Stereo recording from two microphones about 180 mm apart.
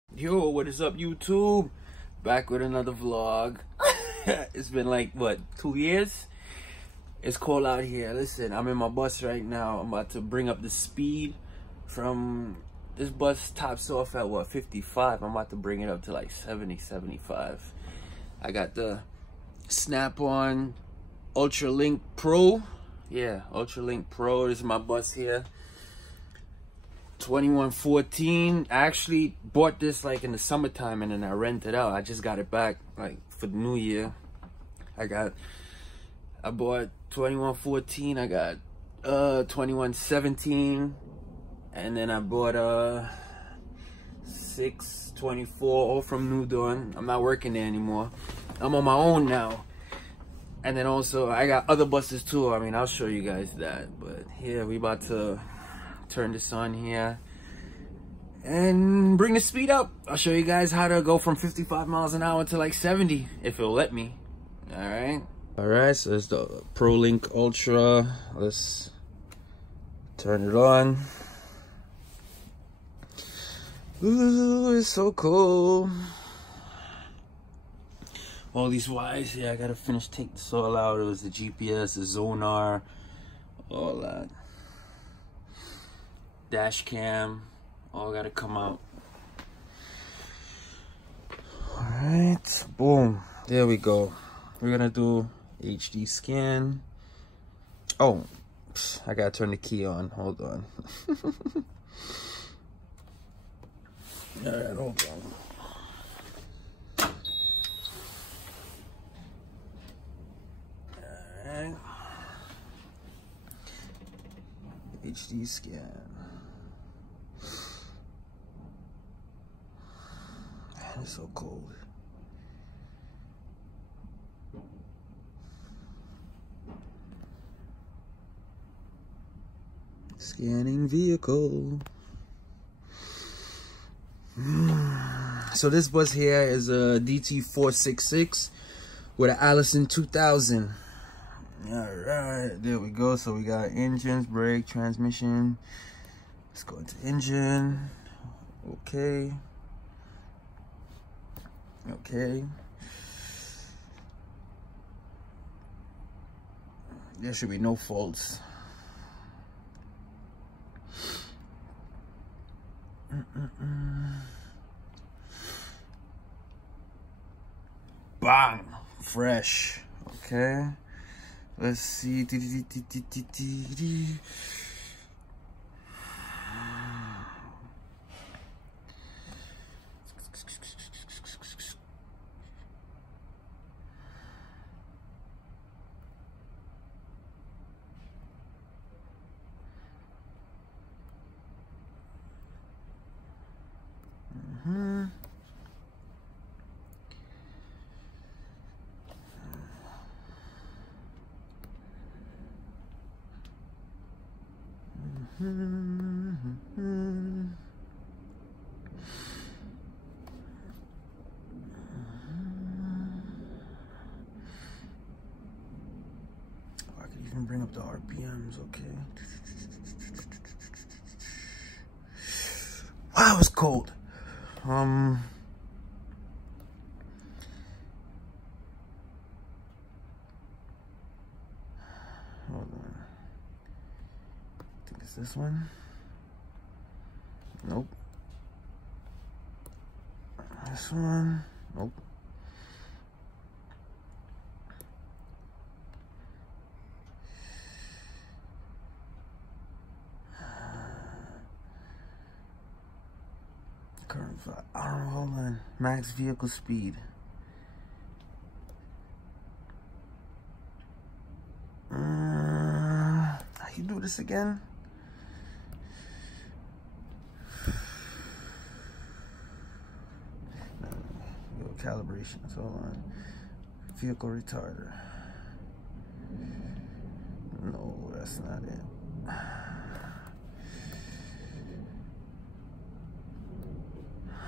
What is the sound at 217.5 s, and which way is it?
Speech, 25° left (ahead or behind).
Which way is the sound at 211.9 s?
25° left (ahead or behind).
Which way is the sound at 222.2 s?
25° left (ahead or behind).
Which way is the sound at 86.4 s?
30° left (ahead or behind).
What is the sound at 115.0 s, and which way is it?
Speech, 20° left (ahead or behind).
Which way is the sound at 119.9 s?
20° left (ahead or behind).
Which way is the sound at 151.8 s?
20° left (ahead or behind).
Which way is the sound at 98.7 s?
25° left (ahead or behind).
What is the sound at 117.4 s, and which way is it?
Snort, 20° left (ahead or behind).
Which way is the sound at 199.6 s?
25° left (ahead or behind).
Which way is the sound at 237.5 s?
25° left (ahead or behind).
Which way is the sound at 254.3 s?
25° left (ahead or behind).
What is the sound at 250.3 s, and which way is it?
Gasp, 30° left (ahead or behind).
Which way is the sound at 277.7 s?
25° left (ahead or behind).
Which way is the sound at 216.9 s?
25° left (ahead or behind).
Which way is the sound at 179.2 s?
25° left (ahead or behind).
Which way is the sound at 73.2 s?
25° left (ahead or behind).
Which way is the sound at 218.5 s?
25° left (ahead or behind).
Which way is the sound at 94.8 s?
30° left (ahead or behind).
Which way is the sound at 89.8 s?
25° left (ahead or behind).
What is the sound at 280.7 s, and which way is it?
Music, 25° left (ahead or behind).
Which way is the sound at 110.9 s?
15° left (ahead or behind).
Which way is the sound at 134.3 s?
15° left (ahead or behind).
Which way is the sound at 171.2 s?
20° left (ahead or behind).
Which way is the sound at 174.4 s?
30° left (ahead or behind).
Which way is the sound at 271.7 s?
25° left (ahead or behind).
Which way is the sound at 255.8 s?
25° left (ahead or behind).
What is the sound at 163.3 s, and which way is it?
Speech, 15° left (ahead or behind).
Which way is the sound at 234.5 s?
25° left (ahead or behind).